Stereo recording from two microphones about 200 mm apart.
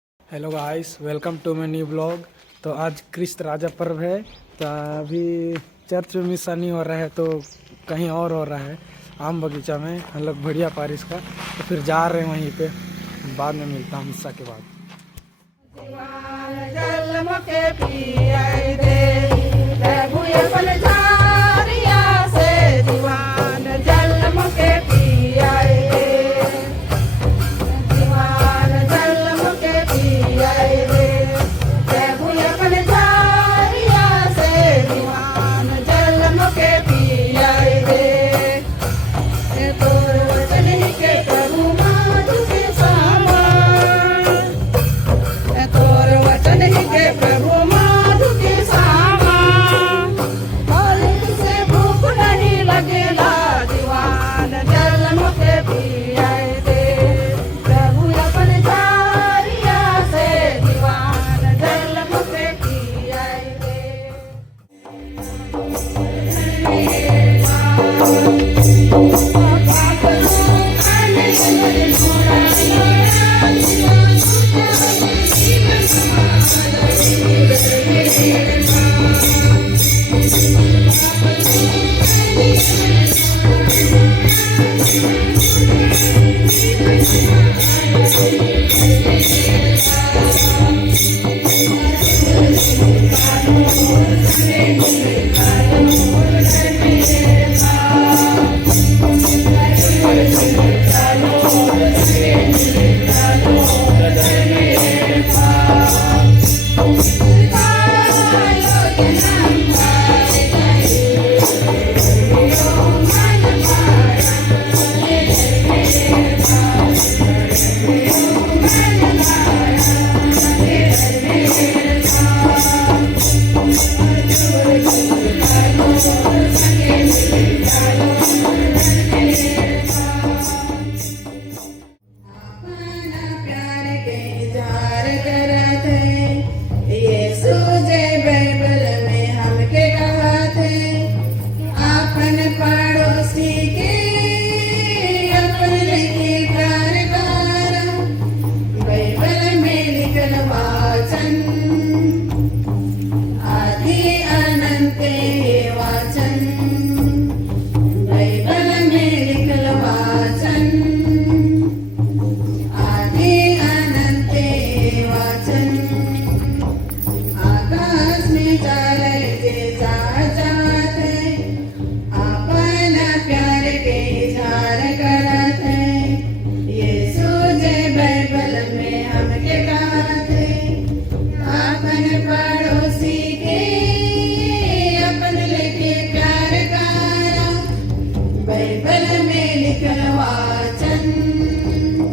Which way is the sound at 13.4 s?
5° left (ahead or behind).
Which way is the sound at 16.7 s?
5° left (ahead or behind).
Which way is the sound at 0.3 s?
Centre (ahead or behind).